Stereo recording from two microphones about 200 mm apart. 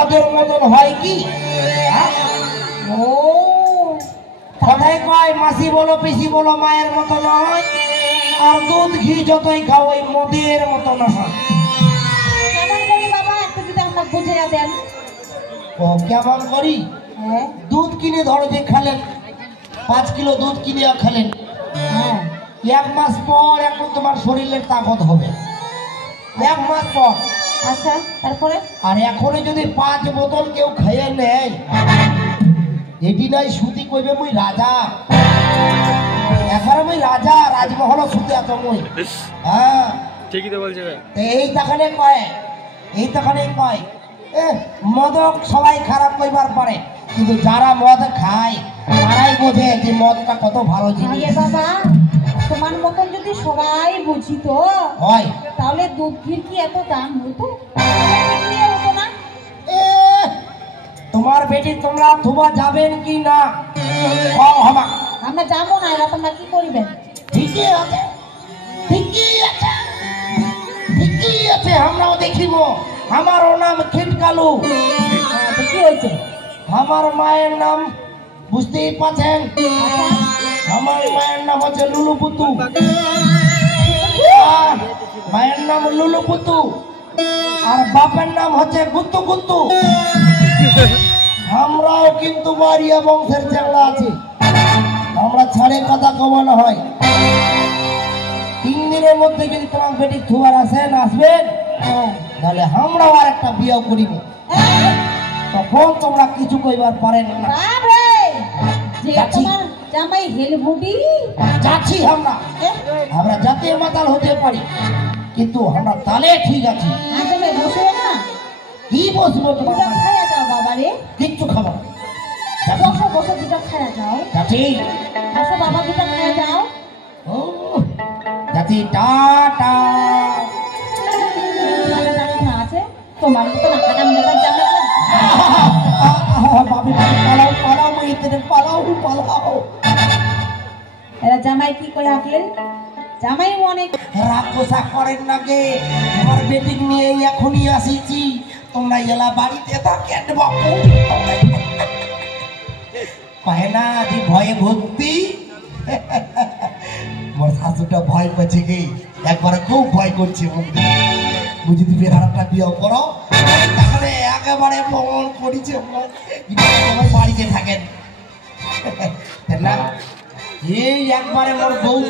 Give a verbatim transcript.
তাদের মতন হয় কি? ও কথায় কয় মাসি বলো পিসি বলো মায়ের মতো নয়, আর দুধ ঘি যতই খাও ওই মদের মতো না হয়। কেমন করি বাবা একটু যদি আমরা বুঝে দেন। ও কেমন করি? হ্যাঁ দুধ কিনে ধরো যে খেলেন, পাঁচ কিলো দুধ কিনে খেলেন, হ্যাঁ এক মাস পর এখন তোমার শরীরের তাকত হবে, এক মাস পর। আচ্ছা তারপরে? আর এখনো যদি পাঁচ বোতল কেউ খেয়ে নেয়, এটি নাই সুতি কইবে মুই রাজা, এখন মুই রাজা রাজমহল সুতি আছো মুই। হ্যাঁ ঠিকই তো বলছে। এই তখনে কয় এই তখনে কয় এ মদক সবাই খারাপ কইবার পারে, কিন্তু যারা মদ খায় তারাই বোঝে যে মদটা কত ভালো জিনিস। বাবা তোমার মতন যদি সবাই বুঝিত হয় তাহলে দুধ ঘির কি এত দাম হতো? হতো না। এ তোমার বেটি তোমরা থুবা যাবেন কি না? আমরা যাবো না, এরা তোমরা কি করবেন? ঠিকই আছে ঠিকই আছে ঠিকই আছে, আমরাও দেখিব। আমারও নাম খিটকালু। কি হয়েছে? আমার মায়ের নাম বুঝতেই পাচ্ছেন, আমার মায়ের নাম হচ্ছে লুলুপুতু। মায়ের নাম লুলুপুতু আর বাপের নাম হচ্ছে গুত্তু গুত্তু। আমরাও কিন্তু বাড়িয়া বংশের চেংড়া আছি, আমরা ছাড়ে কথা কমানো হয়। তিন দিনের মধ্যে যদি তোমার বেটি থুয়ার আসেন আসবেন, তাহলে আমরাও আর একটা বিয়ে করিব, তখন তোমরা কিছু কইবার পারেন না। জামাই হেলবুডি যাচ্ছি আমরা, আমরা জাতীয় মাতাল হতে পারি কিন্তু আমরা তালে ঠিক আছে। বসে না কি বসবো? তোমরা খায়া যাও বাবা রে, কিচ্ছু খাবো। বসো বসো, দুটা খায়া যাও। যাচ্ছি বসো বাবা, দুটা খায়া যাও। ও যাচ্ছি, টাটা। আছে তোমার তো না কাটাম দাদা জামা বাবু পালাও পালাও মেয়েদের পালাও পালাও। এরা জামাই কি করে আঁকলেন? জামাই অনেক রাগ পোশাক করেন না গে, আমার বেটি নিয়ে এখনই আসিছি, তোমরা এলা বাড়িতে থাকেন বাবু। কহে না দি ভয়ে ভক্তি, মোর শাশুটা ভয় পাচ্ছে গে, একবার খুব ভয় করছে বুঝি দিবি একটা বিয়ে করো, তাহলে একেবারে ভ্রমণ করেছে বাড়িতে থাকেন না। এই একবারে মোর বউ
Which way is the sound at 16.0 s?
50° left (ahead or behind).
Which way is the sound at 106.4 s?
50° left (ahead or behind).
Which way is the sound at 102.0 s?
50° left (ahead or behind).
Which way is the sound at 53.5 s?
45° left (ahead or behind).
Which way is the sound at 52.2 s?
45° left (ahead or behind).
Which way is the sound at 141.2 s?
50° left (ahead or behind).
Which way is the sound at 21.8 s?
50° left (ahead or behind).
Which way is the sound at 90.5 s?
45° left (ahead or behind).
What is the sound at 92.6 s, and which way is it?
Music, 45° left (ahead or behind).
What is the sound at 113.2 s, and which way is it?
Speech, 50° left (ahead or behind).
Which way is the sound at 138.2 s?
45° left (ahead or behind).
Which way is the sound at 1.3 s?
50° left (ahead or behind).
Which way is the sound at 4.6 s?
50° left (ahead or behind).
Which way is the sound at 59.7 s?
45° left (ahead or behind).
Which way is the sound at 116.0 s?
50° left (ahead or behind).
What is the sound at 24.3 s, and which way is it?
Speech, 50° left (ahead or behind).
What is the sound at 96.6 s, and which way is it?
Music, 50° left (ahead or behind).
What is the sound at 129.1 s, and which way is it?
Music, 45° left (ahead or behind).